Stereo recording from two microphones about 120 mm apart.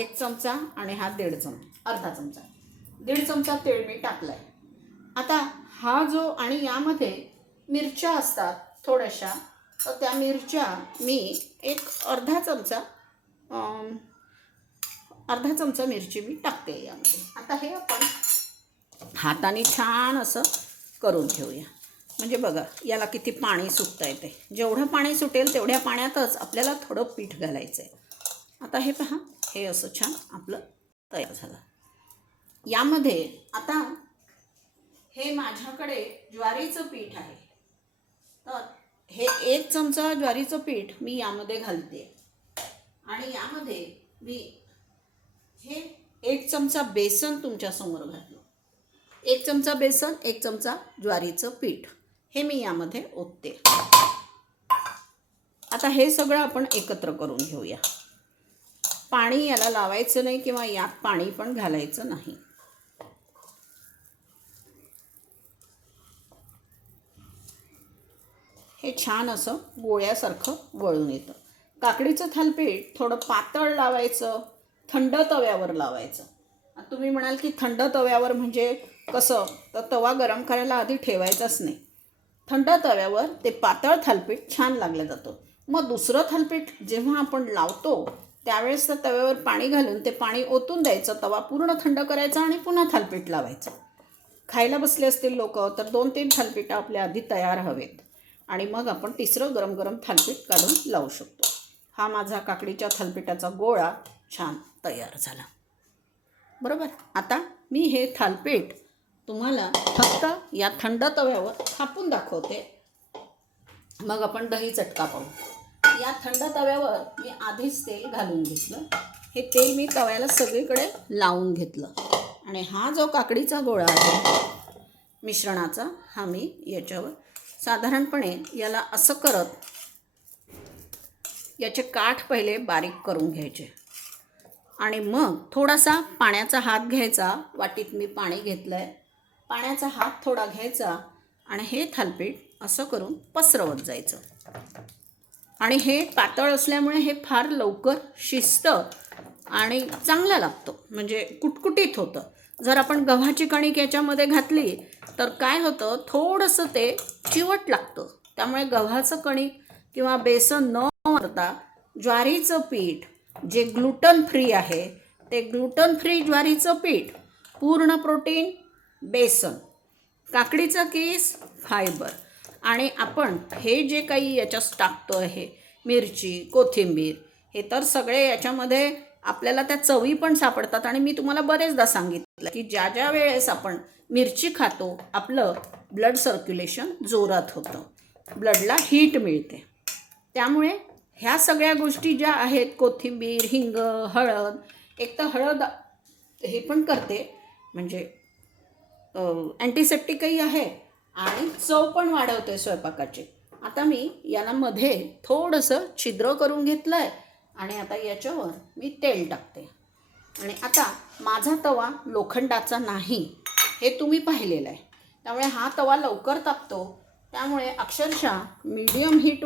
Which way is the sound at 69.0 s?
30° right (ahead or behind).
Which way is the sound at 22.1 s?
20° right (ahead or behind).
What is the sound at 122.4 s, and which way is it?
Speech, 45° left (ahead or behind).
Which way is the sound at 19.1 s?
10° right (ahead or behind).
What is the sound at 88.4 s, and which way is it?
A woman's voice, 25° right (ahead or behind).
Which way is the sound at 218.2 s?
20° left (ahead or behind).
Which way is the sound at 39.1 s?
10° right (ahead or behind).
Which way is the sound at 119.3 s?
15° right (ahead or behind).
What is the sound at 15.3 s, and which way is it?
Speech, 15° right (ahead or behind).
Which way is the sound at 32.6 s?
20° right (ahead or behind).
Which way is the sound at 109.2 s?
50° left (ahead or behind).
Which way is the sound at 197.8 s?
15° right (ahead or behind).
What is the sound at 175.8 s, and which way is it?
Speech, 15° right (ahead or behind).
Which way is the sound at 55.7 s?
15° right (ahead or behind).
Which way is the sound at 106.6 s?
15° left (ahead or behind).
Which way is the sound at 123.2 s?
25° left (ahead or behind).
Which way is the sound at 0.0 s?
10° right (ahead or behind).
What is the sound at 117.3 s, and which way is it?
A woman's voice, 25° right (ahead or behind).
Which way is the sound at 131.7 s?
15° right (ahead or behind).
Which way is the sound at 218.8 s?
35° left (ahead or behind).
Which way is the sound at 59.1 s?
20° right (ahead or behind).